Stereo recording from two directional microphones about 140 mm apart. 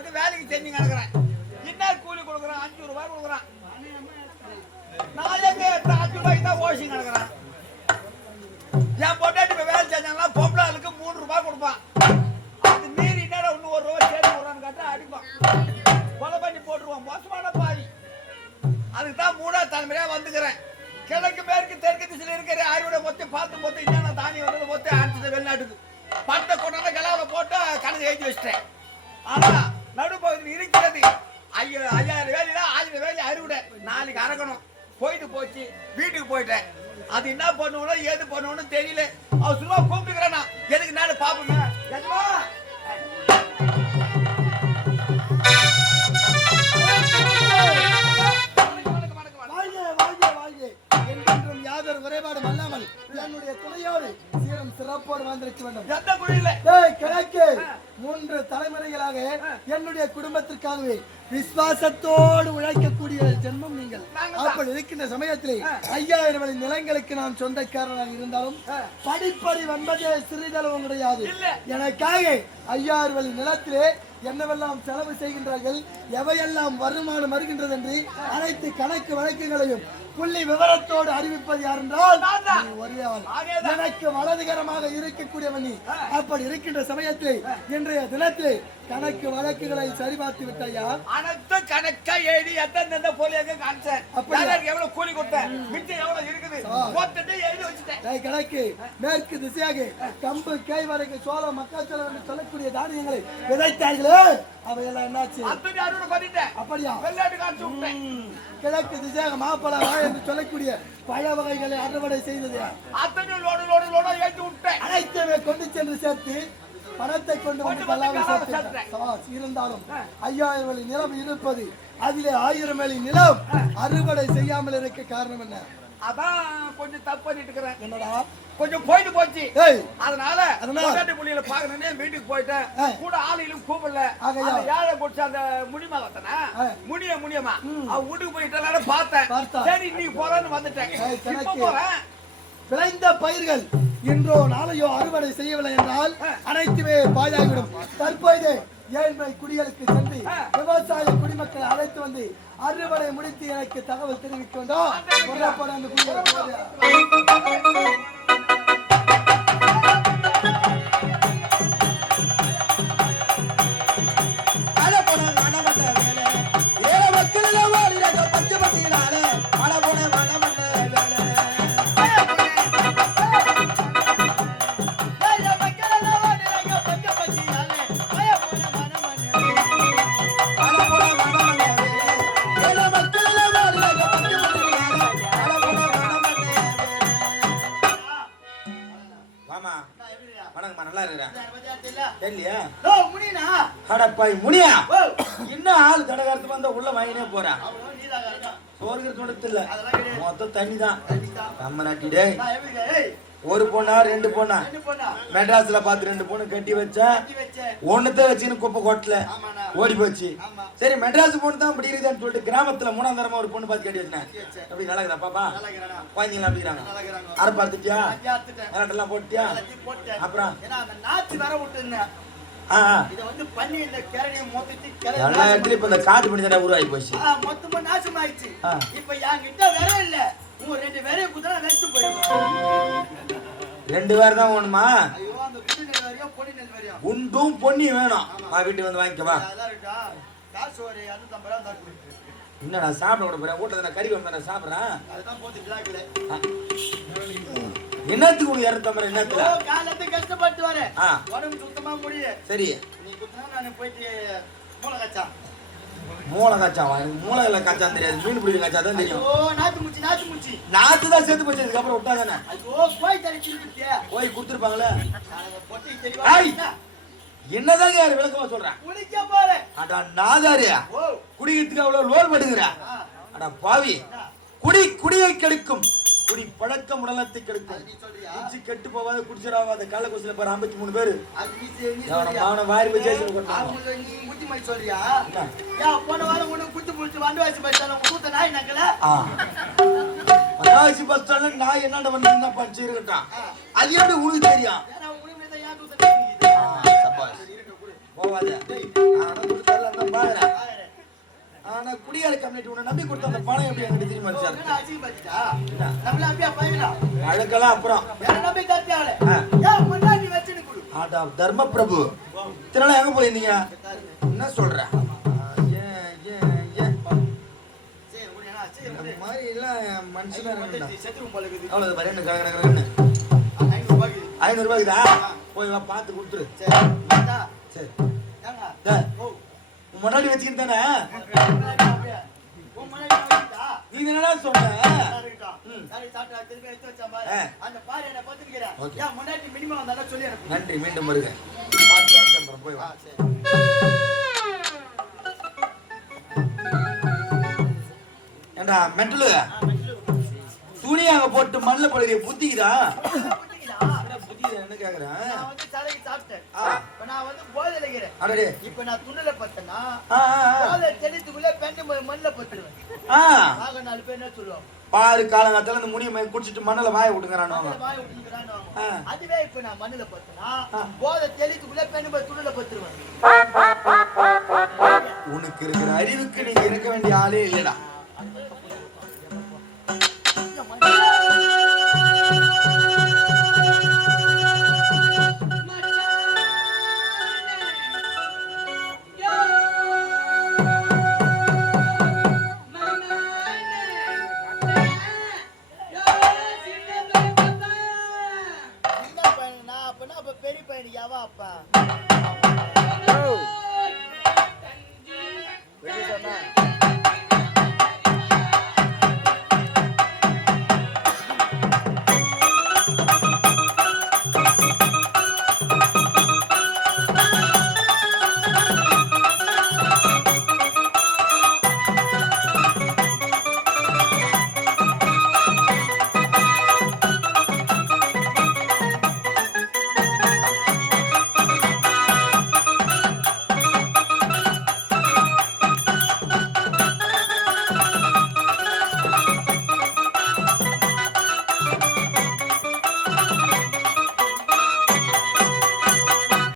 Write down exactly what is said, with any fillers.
வேலைக்கு செஞ்சு கிடக்குறேன். என்ன கூலி கொடுக்குறான்? அஞ்சு ரூபாய் கொடுக்குறான். நான் எங்க அஞ்சு ரூபாய்க்கு தான் ஓசி கிடக்குறேன். என் பொண்டாட்டி இப்ப வேலை செஞ்சாங்கன்னா பொம்பளை ஆளுக்கு மூணு ரூபாய் கொடுப்பான். அது மீறி நேரம் இன்னும் ஒரு ரூபாய் சேர்த்து விடுறான்னு கேட்டா அடிப்பான், கொலை பண்ணி போட்டுருவான். மோசமான பாதி. அதுக்கு தான் மூணாவது தலைமுறையா வந்துக்கிறேன். கிழக்கு மேற்கு தெற்கு திசையில் இருக்கிற அறுவடை மொத்தம் பார்த்து மொத்தம் என்னென்ன தானியம் வந்தது மொத்தம் அடிச்சது வெளிநாட்டுக்கு பட்டை கொண்டாந்து கிளாவில போட்டு கணக்கு எழுதி வச்சிட்டேன். ஆனா நடுப்பகுதியில் இருக்கிறது ஐயோ ஐயாயிரம் வேலையில ஆயிரம் வேலை அறுவடை நாளைக்கு அறக்கணும். போயிட்டு போச்சு, வீட்டுக்கு போயிட்டேன். அது என்ன பண்ணுவோம் ஏது பண்ணுவோம்னு தெரியல. அவ சும்மா கூப்பிட்டுக்கிறேன். எதுக்கு நானும் பாப்புங்க யாதொரு குறைபாடும் அல்லாமல் என்னுடைய துணையோடு சீரம் சிறப்போடு வாழ்ந்திருக்க வேண்டும். எந்த குழியில கிழக்கு மூன்று தலைமுறைகளாக என்னுடைய குடும்பத்திற்காகவே விசுவாசத்தோடு உழைக்கக்கூடிய ஜென்மம் நீங்கள். அப்படி இருக்கின்ற சமயத்திலே ஐயாயிரம் வழி நிலங்களுக்கு நான் சொந்தக்காரனாக இருந்தாலும் படிப்படி வந்ததே சிறிதளவும் கிடையாது. எனக்காக ஐயாயிரம் வழி நிலத்திலே என்னவெல்லாம் செலவு செய்கின்றார்கள், எவையெல்லாம் வருமானம் வருகின்றது என்று அனைத்து கணக்கு வழக்குகளையும் புள்ளி விவரத்தோடு அறிவிப்பது யார் என்றால் ஒரே ஆள். எனக்கு வலதுகரமாக இருக்கக்கூடியவன் நீ. அப்படி இருக்கின்ற சமயத்தில் இன்றைய தினத்தில் கணக்கு வழக்குகளை சரிபார்த்து விட்டாயா? அனைத்து கணக்கா எழுதி எத்தனை போலியாக காமிச்சேன். எவ்வளவு கூலி கொடுத்தேன், மிச்சம் எவ்வளவு இருக்குது மொத்தத்தை எழுதி வச்சுட்டேன். கணக்கு மேற்கு திசையாக கம்பு கேழ்வரகு சோளம் மக்காச்சோளம் என்று சொல்லக்கூடிய தானியங்களை விதைத்தார்களே அவையெல்லாம் என்னாச்சு? அப்படியா? கிழக்கு திசையாக மாப்பழ என்று சொல்லக்கூடிய பழ வகைகளை அறுவடை செய்தது அனைத்துமே கொண்டு சென்று சேர்த்து பணத்தை கொண்டு வந்து இருந்தாலும் ஐயாயிரம் வழி நிலம் இருப்பது அதிலே ஆயிரம் வழி நிலம் அறுவடை செய்யாமல் இருக்க காரணம் என்ன? அதான் கொஞ்சம் தப்பு பண்ணிட்டு இருக்கிறேன். என்னடா கொஞ்சம் போயிட்டு போச்சு. அதனால அதனால புள்ளியில பாக்கணும்னே வீட்டுக்கு போயிட்டேன். கூட ஆளுகளும் கூப்பிடல. ஏழை குடிச்ச அந்த முனிமா வத்தனா முனிய முனியமா அவ வீட்டுக்கு போயிட்டு பார்த்தேன். சரி இன்னைக்கு போறான்னு வந்துட்டேன். விளைந்த பயிர்கள் இன்றோ நாளையோ அறுவடை செய்யவில்லை என்றால் அனைத்துமே பாழாகிவிடும். தற்போது ஏழ்மை குடிகளுக்கு சென்று விவசாய குடிமக்களை அழைத்து வந்து அறுவடை முடித்து எனக்கு தகவல் தெரிவிக்க வேண்டும். என்ன ஆள் கடகாரத்துக்கு வந்தா உள்ள வாங்கினே போறா. சோறு தொடுத்துல மொத்தம் தண்ணி தான். நம்ம நாட்டிடே ஒரு பொண்ணா ரெண்டு பொண்ணா மெட்ராஸ்ல பார்த்து ரெண்டு பொண்ணு கட்டி வச்சா ஒண்ணுத்த வச்சுன்னு குப்பை கொட்டல ஓடி போச்சு. சரி மெட்ராஸ் பொண்ணு தான் இப்படி இருக்குதுன்னு சொல்லிட்டு கிராமத்துல மூணாம் தரமா ஒரு பொண்ணு பார்த்து கட்டி வச்சேன். அப்படி நல்லா பாப்பா குழந்தைங்களா அப்படிங்கிறாங்க. அரை பார்த்துட்டியா எல்லாம் போட்டியா? அப்புறம் காட்டு பண்ணி உருவாகி போச்சு. மொத்தமா நாசம் ஆயிடுச்சு. இப்ப என்கிட்ட வேற இல்ல. ரெண்டு வேறைய குதிரை வெட்டு போயிடும். ரெண்டு பேர் தான் வேணுமா? உண்டும் பொன்னி வேணும். வீட்டுக்கு வந்து வாங்கிக்கவா. இன்னும் நான் சாப்பிட கூட போறேன் வீட்டில் நான் கறி வந்து நான் சாப்பிட்றேன் அதுதான் போட்டு விழாக்கல என்னத்துக்கு உனக்கு இரநூத்தம்பது என்னத்துல காலத்து கஷ்டப்பட்டு வரேன் உடம்பு சுத்தமா முடியும் சரி நீ குத்தா நான் போயிட்டு மூளை காய்ச்சா மூளை காய்ச்சாவா எனக்கு மூளைல காய்ச்சான்னு தெரியாது மீன் பிடிக்கிற காய்ச்சா தான் தெரியும் ஓ நாத்து முச்சி நாத்து முச்சி நாத்து தான் சேர்த்து போச்சு அதுக்கப்புறம் விட்டாதானே ஐயோ போய் தள்ளி திருப்பிட்டே போய் கொடுத்துருப்பாங்களே பொட்டி தெரியுமா என்னதான் யாரு விளக்கமா சொல்றேன் குடிக்க பாரு அடா நாதாரியா குடிக்கிறதுக்கு அவ்வளவு லோல் படுகிற அடா பாவி குடி குடியை கெடுக்கும் குடி பழக்கம் உடலத்தை கெடுக்கும் குடிச்சு கெட்டு போவாத குடிச்சிடாவாத கால கொசில பாரு ஐம்பத்தி மூணு பேரு அவனை வாரி போய் ஜெயிச்சு கொட்டாங்க நீ குட்டி மாதிரி சொல்றியா யா போன வாரம் உன்னை குத்து புடிச்சு வண்டவாசி பஸ் ஸ்டாண்ட்ல கூத்த நாய் நக்கல வண்டவாசி பஸ் ஸ்டாண்ட்ல நாய் என்னடா வந்து படிச்சு இருக்கட்டான் அது எப்படி உங்களுக்கு தெரியும் போவாத ஆனா குடியார கம்யூனிட்டி உன்னை நம்பி கொடுத்த அந்த பணம் எப்படி எனக்கு தெரியுமா சார் அழகெல்லாம் அப்புறம் தர்ம பிரபு திருநாள் எங்க போயிருந்தீங்க என்ன சொல்ற மாதிரி எல்லாம் மனுஷன் அவ்வளவு பாரு ஐநூறு ரூபாய்க்குதா போய் வா பார்த்து கொடுத்துரு சரி முன்னாடி வச்சுக்கிட்டு தானே நீங்க என்னடா சொல்ற நன்றி மீண்டும் வருங்க போய் வா ஏண்டா மெட்டலு துணி அங்க போட்டு மண்ணில் படுகிற புத்திக்குதா என்ன கேக்குறேன் நான் வந்து சரக்கு சாப்பிட்டேன் இப்ப நான் வந்து போதை அடிக்கிறேன் அடடே இப்ப நான் துண்டல பத்தனா போதை தெளித்துக்குள்ள பெண்டு மண்ணுல பத்துடுவேன் ஆக நாலு பேர் என்ன சொல்லுவாங்க பாரு காலங்கத்துல அந்த முனியை குடிச்சிட்டு மண்ணுல வாய விட்டுங்கறானோ வாய விட்டுங்கறானோ அதுவே இப்ப நான் மண்ணுல பத்தனா போதை தெளித்துக்குள்ள பெண்டு துண்டல பத்துடுவேன் உனக்கு இருக்கிற அறிவுக்கு நீ இருக்க வேண்டிய ஆளே இல்லடா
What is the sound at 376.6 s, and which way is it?
Speech, 35° right (ahead or behind).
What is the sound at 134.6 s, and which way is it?
A man's voice, 10° right (ahead or behind).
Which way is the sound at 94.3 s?
Centre (ahead or behind).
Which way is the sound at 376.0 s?
35° right (ahead or behind).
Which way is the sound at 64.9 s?
Centre (ahead or behind).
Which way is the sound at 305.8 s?
35° right (ahead or behind).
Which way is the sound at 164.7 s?
35° right (ahead or behind).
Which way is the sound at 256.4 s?
35° right (ahead or behind).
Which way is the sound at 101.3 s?
5° right (ahead or behind).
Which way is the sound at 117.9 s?
10° right (ahead or behind).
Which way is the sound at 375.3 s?
35° right (ahead or behind).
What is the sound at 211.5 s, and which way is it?
Speech, 35° right (ahead or behind).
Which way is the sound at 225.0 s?
35° right (ahead or behind).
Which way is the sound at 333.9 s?
35° right (ahead or behind).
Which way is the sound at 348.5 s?
35° right (ahead or behind).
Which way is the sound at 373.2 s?
5° right (ahead or behind).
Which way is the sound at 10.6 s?
35° right (ahead or behind).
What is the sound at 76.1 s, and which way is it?
A man's voice, 25° right (ahead or behind).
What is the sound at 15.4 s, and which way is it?
Music, 35° right (ahead or behind).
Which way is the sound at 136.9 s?
10° right (ahead or behind).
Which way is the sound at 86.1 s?
10° right (ahead or behind).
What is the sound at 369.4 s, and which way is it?
Speech, 30° left (ahead or behind).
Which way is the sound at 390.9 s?
35° right (ahead or behind).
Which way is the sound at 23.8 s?
35° right (ahead or behind).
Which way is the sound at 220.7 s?
20° right (ahead or behind).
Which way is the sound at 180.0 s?
35° right (ahead or behind).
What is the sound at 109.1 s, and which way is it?
A man's voice, 5° left (ahead or behind).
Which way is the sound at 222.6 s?
35° right (ahead or behind).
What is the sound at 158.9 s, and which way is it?
Music, 35° right (ahead or behind).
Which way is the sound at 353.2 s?
35° right (ahead or behind).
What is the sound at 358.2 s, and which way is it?
A man's voice, 35° right (ahead or behind).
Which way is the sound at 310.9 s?
35° right (ahead or behind).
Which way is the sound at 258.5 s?
35° right (ahead or behind).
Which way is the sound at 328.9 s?
35° right (ahead or behind).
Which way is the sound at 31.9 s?
35° right (ahead or behind).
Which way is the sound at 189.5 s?
35° right (ahead or behind).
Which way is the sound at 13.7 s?
35° right (ahead or behind).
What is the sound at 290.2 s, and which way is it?
A man's voice, 35° right (ahead or behind).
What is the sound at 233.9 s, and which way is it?
Speech, 35° right (ahead or behind).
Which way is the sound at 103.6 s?
15° left (ahead or behind).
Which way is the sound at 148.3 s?
35° right (ahead or behind).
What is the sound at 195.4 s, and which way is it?
A man's voice, 35° right (ahead or behind).